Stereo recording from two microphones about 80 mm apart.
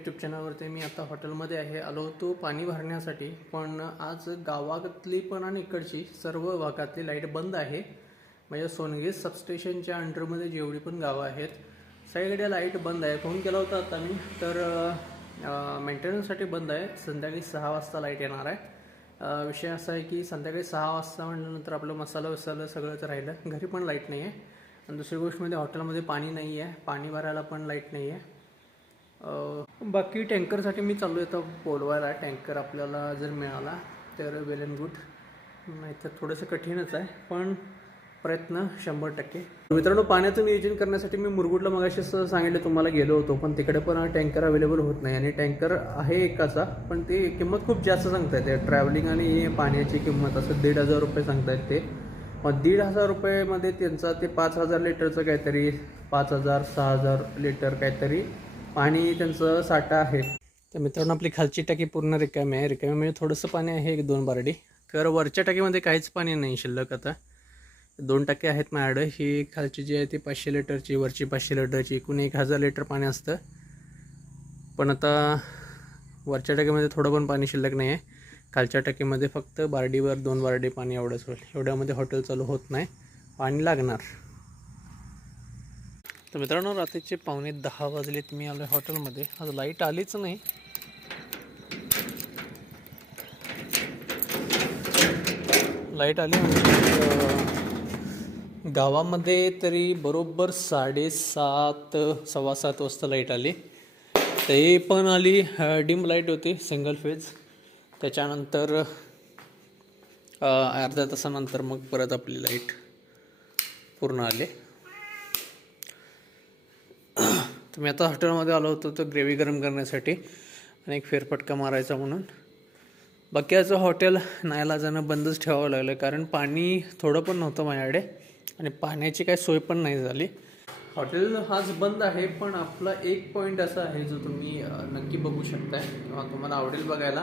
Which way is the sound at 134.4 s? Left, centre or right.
Left.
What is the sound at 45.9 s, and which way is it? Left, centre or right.
A man's voice, left.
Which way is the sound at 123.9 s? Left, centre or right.
Left.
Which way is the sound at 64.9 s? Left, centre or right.
Left.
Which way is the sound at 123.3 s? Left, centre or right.
Centre.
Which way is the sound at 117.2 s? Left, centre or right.
Left.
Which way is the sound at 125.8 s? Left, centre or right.
Left.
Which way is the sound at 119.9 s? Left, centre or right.
Centre.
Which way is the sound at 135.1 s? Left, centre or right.
Left.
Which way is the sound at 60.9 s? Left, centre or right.
Left.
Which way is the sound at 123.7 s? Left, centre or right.
Left.